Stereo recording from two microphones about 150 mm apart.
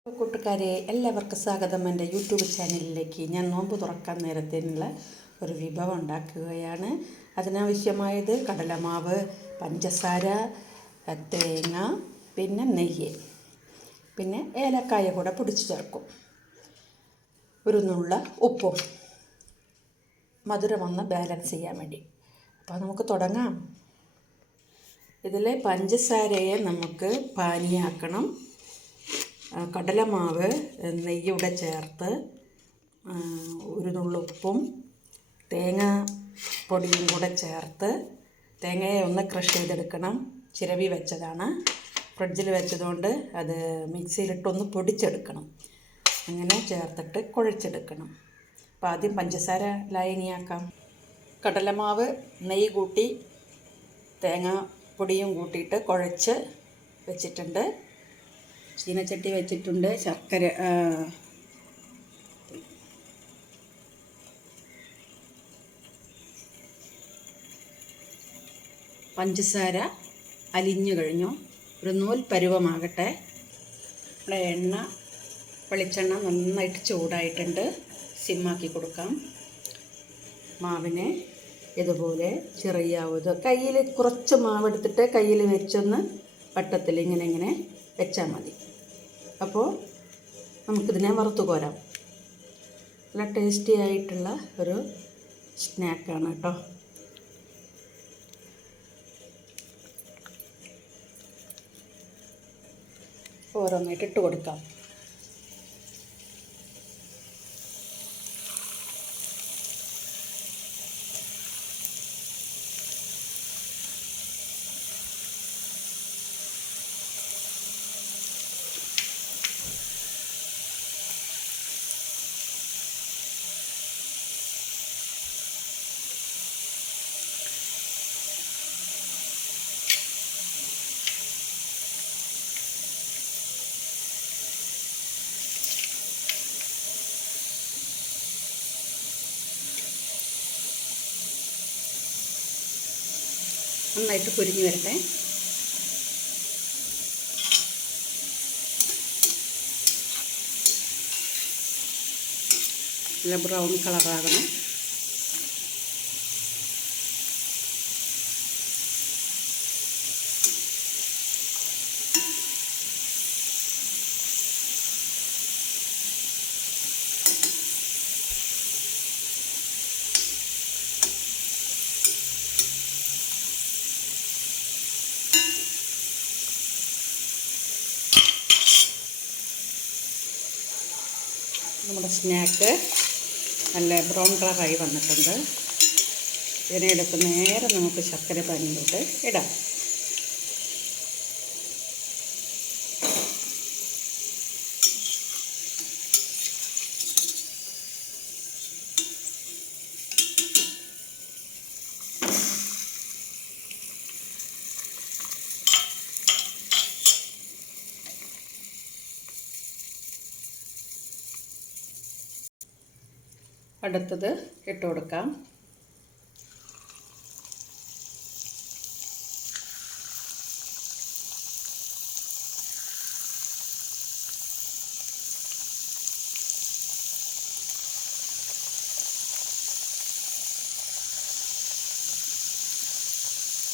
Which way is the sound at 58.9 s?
15° right (ahead or behind).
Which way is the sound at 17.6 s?
15° right (ahead or behind).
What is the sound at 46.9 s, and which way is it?
Speech, 10° right (ahead or behind).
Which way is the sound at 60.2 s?
10° right (ahead or behind).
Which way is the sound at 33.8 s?
10° right (ahead or behind).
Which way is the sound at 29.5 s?
5° right (ahead or behind).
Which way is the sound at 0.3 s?
5° right (ahead or behind).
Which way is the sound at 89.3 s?
Centre (ahead or behind).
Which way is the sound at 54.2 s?
10° right (ahead or behind).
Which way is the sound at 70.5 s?
Centre (ahead or behind).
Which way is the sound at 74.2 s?
5° right (ahead or behind).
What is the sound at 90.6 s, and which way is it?
A woman's voice, 5° right (ahead or behind).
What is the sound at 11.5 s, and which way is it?
A woman's voice, 10° right (ahead or behind).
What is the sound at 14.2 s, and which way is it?
Speech, 5° right (ahead or behind).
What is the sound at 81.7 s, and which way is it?
A woman's voice, 10° right (ahead or behind).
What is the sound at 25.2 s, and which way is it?
A woman's voice, 10° right (ahead or behind).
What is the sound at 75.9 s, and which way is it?
A woman's voice, 5° right (ahead or behind).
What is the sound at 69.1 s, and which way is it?
Speech, centre (ahead or behind).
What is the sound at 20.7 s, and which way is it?
A woman's voice, 15° right (ahead or behind).